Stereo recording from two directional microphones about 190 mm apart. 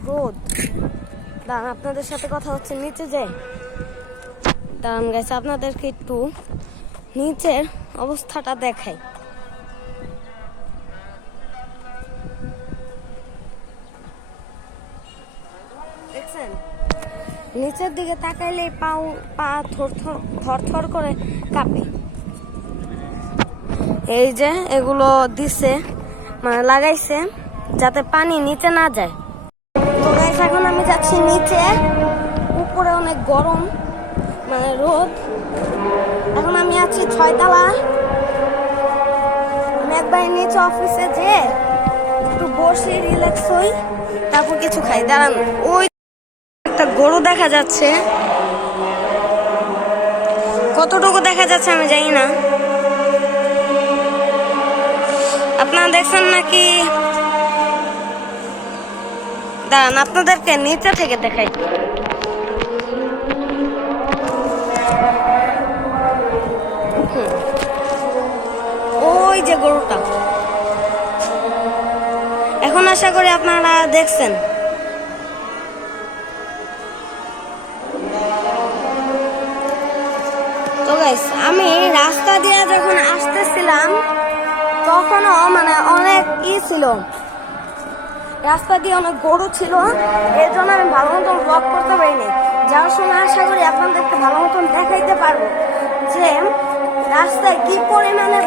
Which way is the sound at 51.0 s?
5° left (ahead or behind).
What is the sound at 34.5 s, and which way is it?
A woman's voice, 30° left (ahead or behind).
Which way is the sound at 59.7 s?
Centre (ahead or behind).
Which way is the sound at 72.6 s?
5° left (ahead or behind).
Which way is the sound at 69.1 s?
5° left (ahead or behind).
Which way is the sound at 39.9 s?
15° left (ahead or behind).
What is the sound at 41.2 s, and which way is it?
Music, 15° left (ahead or behind).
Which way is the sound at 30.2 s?
15° left (ahead or behind).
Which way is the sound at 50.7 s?
20° left (ahead or behind).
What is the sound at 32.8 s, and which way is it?
Speech, 20° left (ahead or behind).